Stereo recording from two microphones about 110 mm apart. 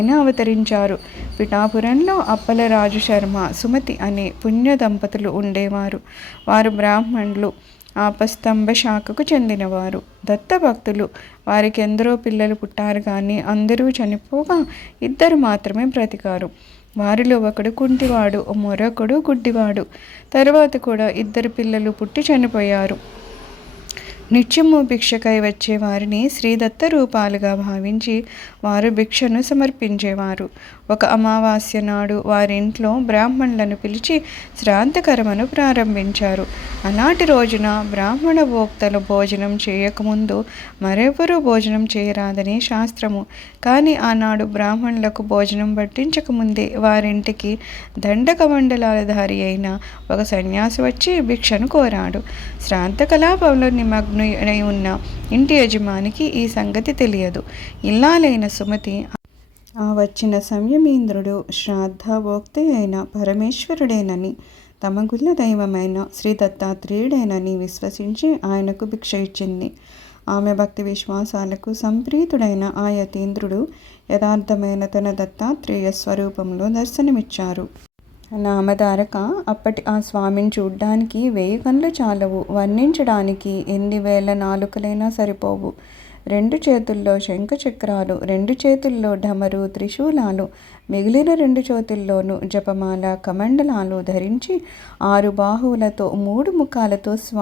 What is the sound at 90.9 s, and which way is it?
A woman's voice, 55° left (ahead or behind).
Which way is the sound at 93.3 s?
30° left (ahead or behind).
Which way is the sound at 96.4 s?
40° left (ahead or behind).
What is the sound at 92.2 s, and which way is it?
Speech, 35° left (ahead or behind).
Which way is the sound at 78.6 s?
50° left (ahead or behind).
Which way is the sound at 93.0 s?
50° left (ahead or behind).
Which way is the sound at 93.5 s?
50° left (ahead or behind).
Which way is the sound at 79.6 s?
50° left (ahead or behind).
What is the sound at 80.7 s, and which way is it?
A woman's voice, 55° left (ahead or behind).